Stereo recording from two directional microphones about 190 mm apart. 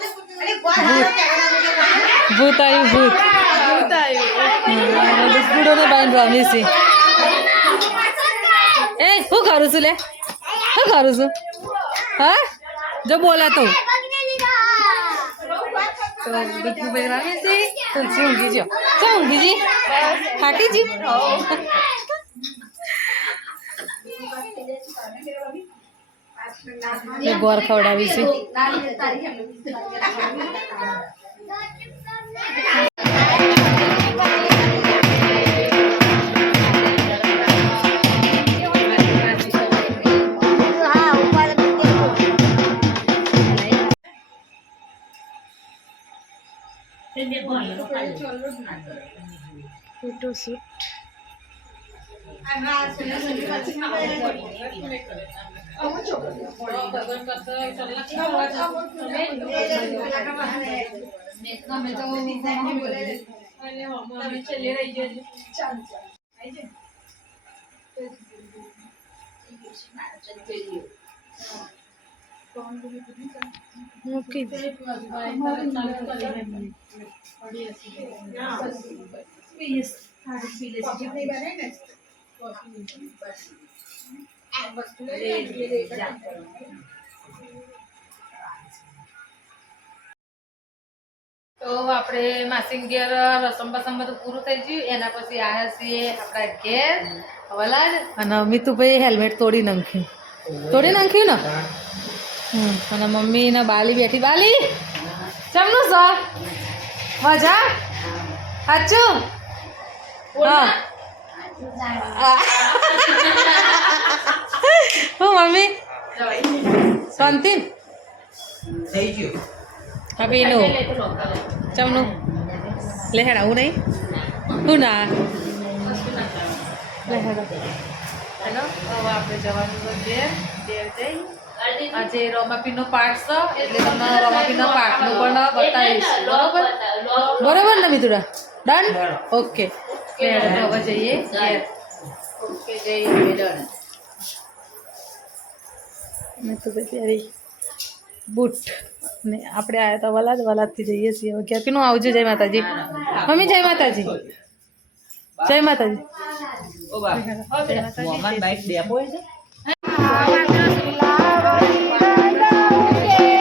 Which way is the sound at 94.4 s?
10° right (ahead or behind).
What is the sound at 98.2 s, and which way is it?
A woman's voice, 10° right (ahead or behind).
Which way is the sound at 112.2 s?
15° right (ahead or behind).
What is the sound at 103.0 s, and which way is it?
A woman's voice, 25° right (ahead or behind).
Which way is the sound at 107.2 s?
15° right (ahead or behind).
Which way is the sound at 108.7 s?
15° right (ahead or behind).